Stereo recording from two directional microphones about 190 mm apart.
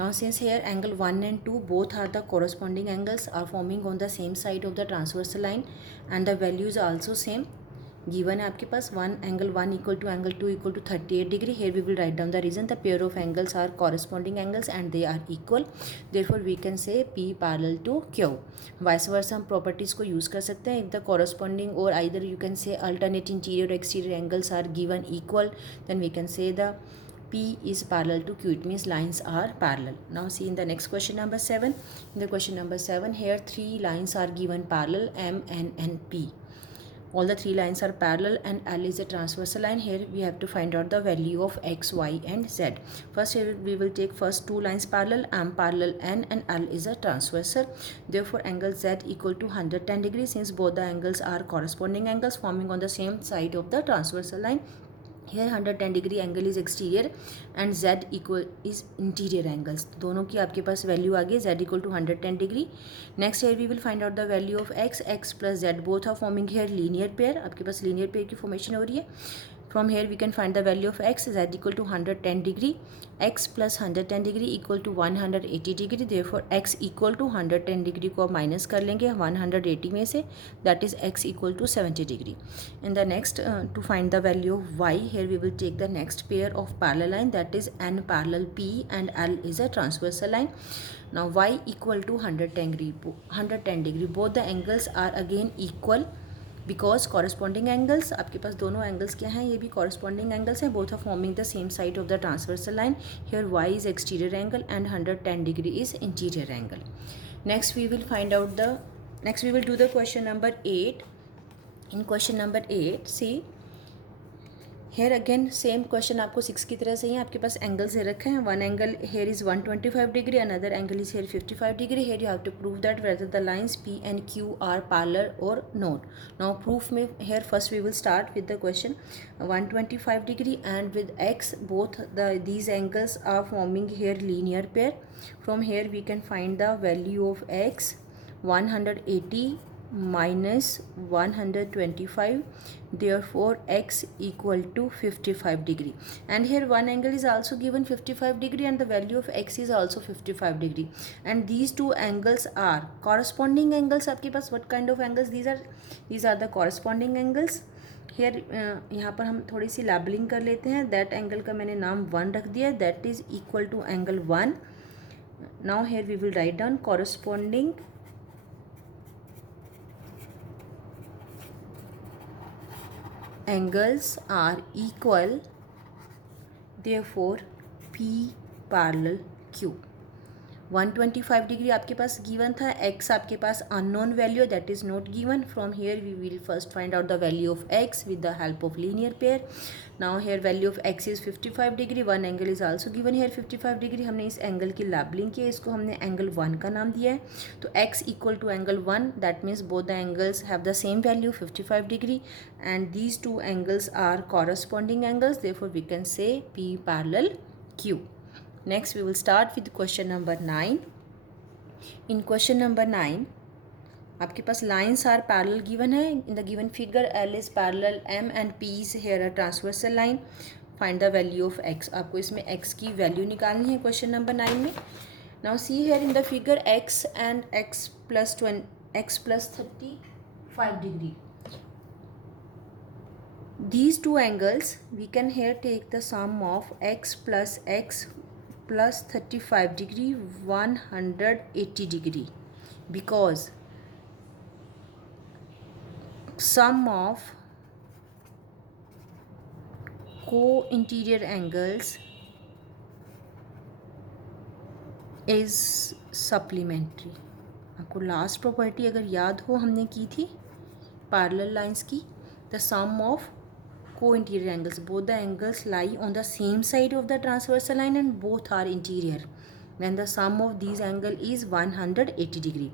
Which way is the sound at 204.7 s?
50° right (ahead or behind).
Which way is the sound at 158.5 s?
40° right (ahead or behind).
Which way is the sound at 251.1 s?
50° right (ahead or behind).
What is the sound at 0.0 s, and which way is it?
A woman's voice, 45° right (ahead or behind).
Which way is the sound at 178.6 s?
50° right (ahead or behind).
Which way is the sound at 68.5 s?
50° right (ahead or behind).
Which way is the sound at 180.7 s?
50° right (ahead or behind).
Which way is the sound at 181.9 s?
50° right (ahead or behind).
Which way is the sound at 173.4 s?
40° right (ahead or behind).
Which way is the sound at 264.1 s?
50° right (ahead or behind).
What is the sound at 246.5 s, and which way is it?
A woman's voice, 55° right (ahead or behind).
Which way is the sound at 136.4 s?
45° right (ahead or behind).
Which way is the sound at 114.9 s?
55° right (ahead or behind).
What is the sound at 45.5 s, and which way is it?
A woman's voice, 55° right (ahead or behind).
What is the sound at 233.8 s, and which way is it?
A woman's voice, 45° right (ahead or behind).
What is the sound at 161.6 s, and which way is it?
A woman's voice, 45° right (ahead or behind).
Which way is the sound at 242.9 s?
45° right (ahead or behind).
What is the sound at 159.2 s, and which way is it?
A woman's voice, 45° right (ahead or behind).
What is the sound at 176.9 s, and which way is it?
A woman's voice, 40° right (ahead or behind).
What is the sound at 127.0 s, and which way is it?
A woman's voice, 45° right (ahead or behind).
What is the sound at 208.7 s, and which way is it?
A woman's voice, 55° right (ahead or behind).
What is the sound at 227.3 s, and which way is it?
A woman's voice, 50° right (ahead or behind).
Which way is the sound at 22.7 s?
45° right (ahead or behind).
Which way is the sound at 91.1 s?
50° right (ahead or behind).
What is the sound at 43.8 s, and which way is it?
A woman's voice, 55° right (ahead or behind).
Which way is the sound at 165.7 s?
40° right (ahead or behind).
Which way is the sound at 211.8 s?
50° right (ahead or behind).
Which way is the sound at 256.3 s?
55° right (ahead or behind).